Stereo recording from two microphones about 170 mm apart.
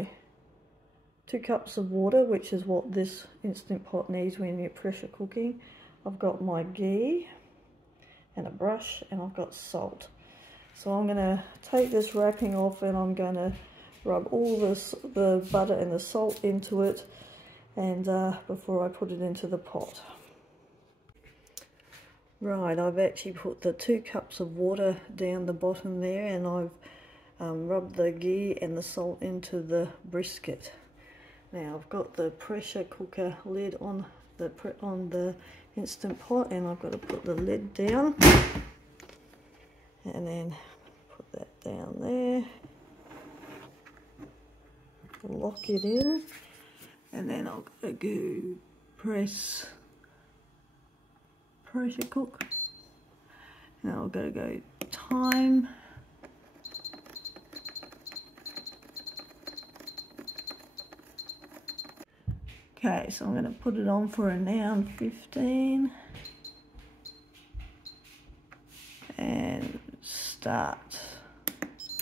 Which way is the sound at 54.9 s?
10° right (ahead or behind).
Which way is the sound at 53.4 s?
5° right (ahead or behind).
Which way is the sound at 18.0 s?
15° right (ahead or behind).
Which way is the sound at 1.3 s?
10° right (ahead or behind).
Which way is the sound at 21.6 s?
Centre (ahead or behind).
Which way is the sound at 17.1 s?
15° right (ahead or behind).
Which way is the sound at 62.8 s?
5° right (ahead or behind).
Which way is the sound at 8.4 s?
15° right (ahead or behind).